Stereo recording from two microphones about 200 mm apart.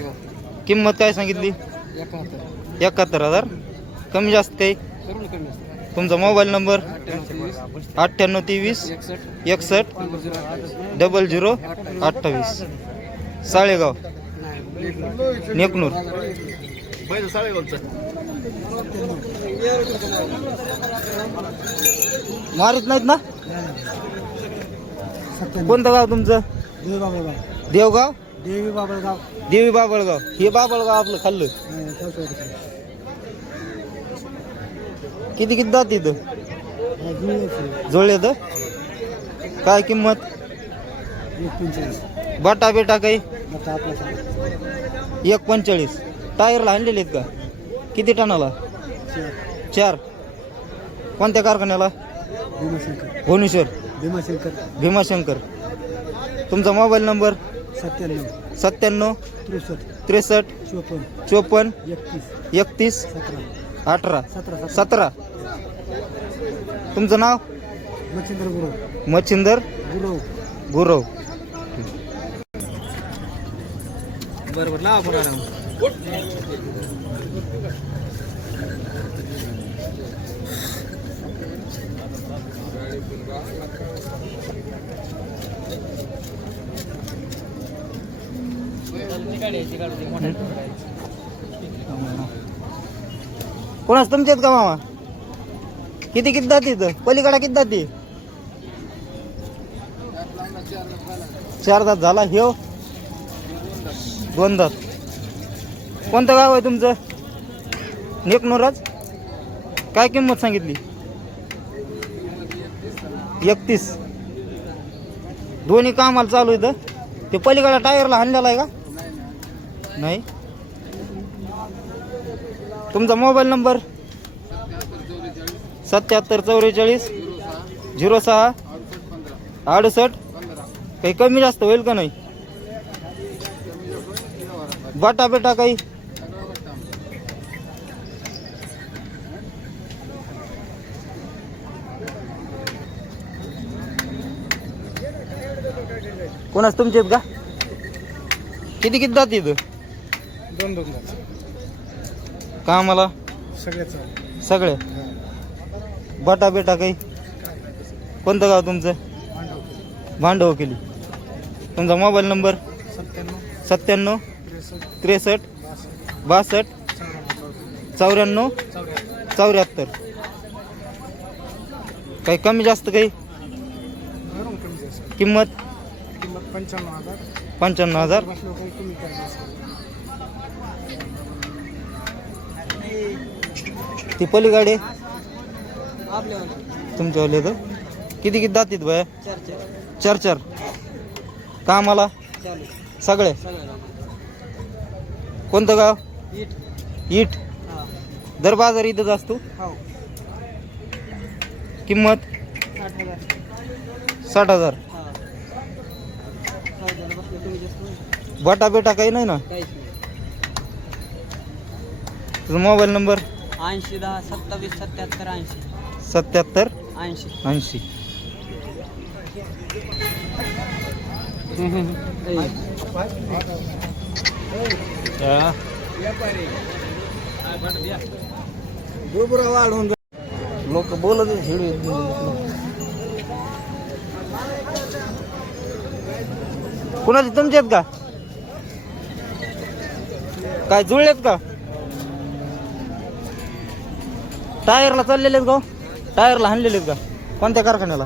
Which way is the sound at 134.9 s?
10° right (ahead or behind).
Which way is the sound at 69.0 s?
15° right (ahead or behind).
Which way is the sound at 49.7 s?
25° right (ahead or behind).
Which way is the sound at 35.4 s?
20° right (ahead or behind).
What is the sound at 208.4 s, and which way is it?
Speech, 10° right (ahead or behind).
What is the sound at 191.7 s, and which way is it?
A man's voice, 10° right (ahead or behind).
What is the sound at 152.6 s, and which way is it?
Speech, 5° right (ahead or behind).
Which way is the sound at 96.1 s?
10° right (ahead or behind).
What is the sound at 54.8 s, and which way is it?
A man's voice, 20° right (ahead or behind).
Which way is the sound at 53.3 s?
25° right (ahead or behind).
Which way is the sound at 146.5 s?
10° left (ahead or behind).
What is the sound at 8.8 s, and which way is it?
Speech, 20° left (ahead or behind).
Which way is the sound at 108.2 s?
10° right (ahead or behind).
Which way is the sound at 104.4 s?
10° right (ahead or behind).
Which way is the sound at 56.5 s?
20° right (ahead or behind).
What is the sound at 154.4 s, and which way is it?
A man's voice, 10° right (ahead or behind).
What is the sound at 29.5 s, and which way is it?
Speech, 30° right (ahead or behind).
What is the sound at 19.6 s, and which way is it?
Speech, 40° right (ahead or behind).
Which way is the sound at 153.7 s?
75° left (ahead or behind).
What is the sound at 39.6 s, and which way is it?
Speech, 15° right (ahead or behind).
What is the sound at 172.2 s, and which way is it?
Speech, 10° right (ahead or behind).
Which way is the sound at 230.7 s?
15° right (ahead or behind).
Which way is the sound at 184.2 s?
15° right (ahead or behind).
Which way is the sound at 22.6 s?
20° right (ahead or behind).